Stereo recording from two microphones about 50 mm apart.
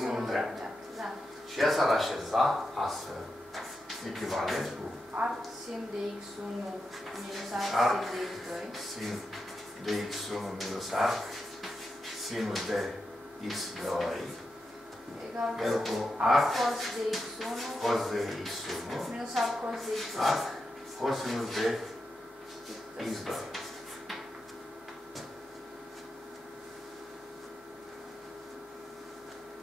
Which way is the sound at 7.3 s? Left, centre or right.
Centre.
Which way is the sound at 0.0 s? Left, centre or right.
Centre.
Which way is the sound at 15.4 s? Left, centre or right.
Centre.